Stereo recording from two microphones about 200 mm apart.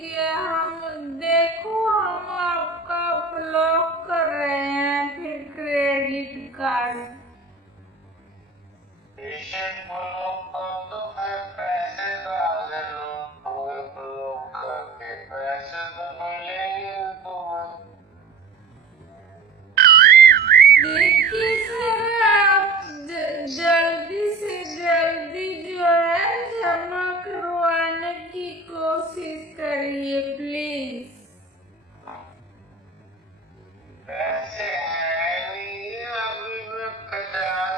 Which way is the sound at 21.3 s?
Centre (ahead or behind).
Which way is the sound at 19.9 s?
50° right (ahead or behind).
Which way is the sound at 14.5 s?
Centre (ahead or behind).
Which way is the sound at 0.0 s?
Centre (ahead or behind).